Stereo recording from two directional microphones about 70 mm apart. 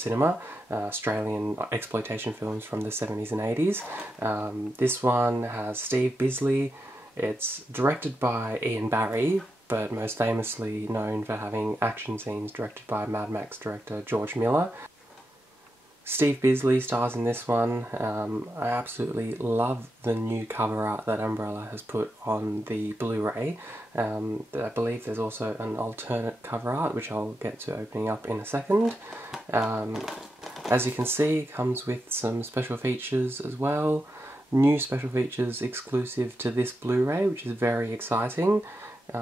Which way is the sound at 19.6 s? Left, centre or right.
Right.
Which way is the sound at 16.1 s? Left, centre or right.
Right.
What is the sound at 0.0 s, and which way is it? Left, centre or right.
Speech, right.